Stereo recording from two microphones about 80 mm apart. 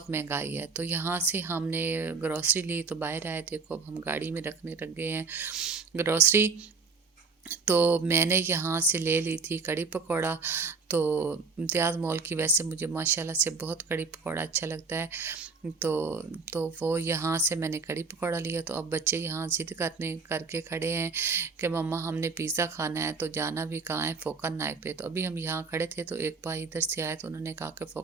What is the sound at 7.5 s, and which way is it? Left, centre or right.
Speech, right.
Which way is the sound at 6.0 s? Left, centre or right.
Right.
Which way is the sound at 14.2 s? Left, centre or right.
Right.